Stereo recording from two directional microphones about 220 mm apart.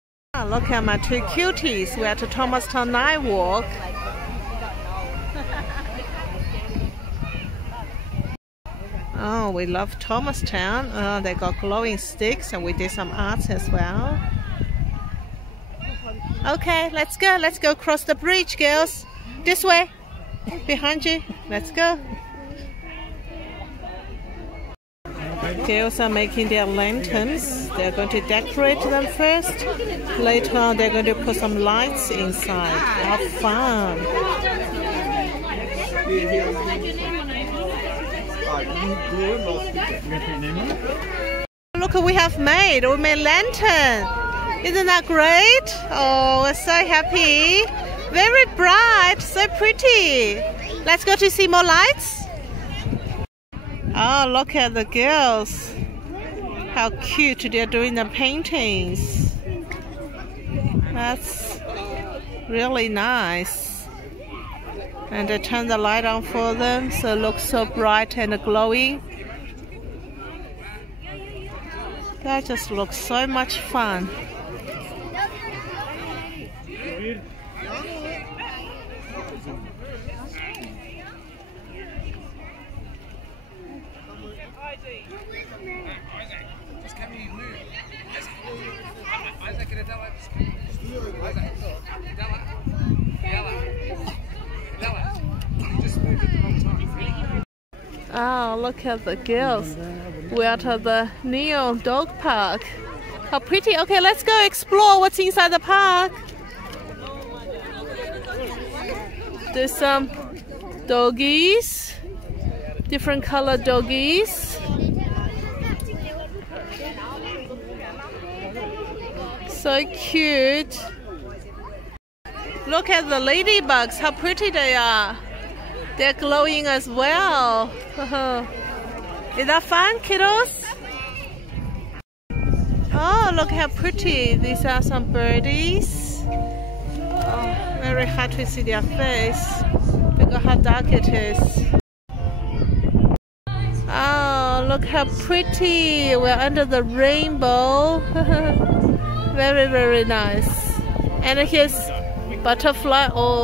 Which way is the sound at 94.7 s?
40° left (ahead or behind).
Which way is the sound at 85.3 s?
45° left (ahead or behind).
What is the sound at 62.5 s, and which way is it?
Speech, 5° right (ahead or behind).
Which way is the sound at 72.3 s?
Centre (ahead or behind).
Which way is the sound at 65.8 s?
Centre (ahead or behind).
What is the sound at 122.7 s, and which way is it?
Speech, 5° left (ahead or behind).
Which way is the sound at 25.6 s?
25° left (ahead or behind).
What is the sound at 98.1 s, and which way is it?
Speech, 5° right (ahead or behind).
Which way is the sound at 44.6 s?
Centre (ahead or behind).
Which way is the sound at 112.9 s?
5° right (ahead or behind).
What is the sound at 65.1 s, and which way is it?
Speech, centre (ahead or behind).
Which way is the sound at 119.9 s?
5° right (ahead or behind).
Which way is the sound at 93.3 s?
40° left (ahead or behind).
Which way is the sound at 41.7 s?
Centre (ahead or behind).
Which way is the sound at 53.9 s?
5° right (ahead or behind).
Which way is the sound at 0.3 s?
10° left (ahead or behind).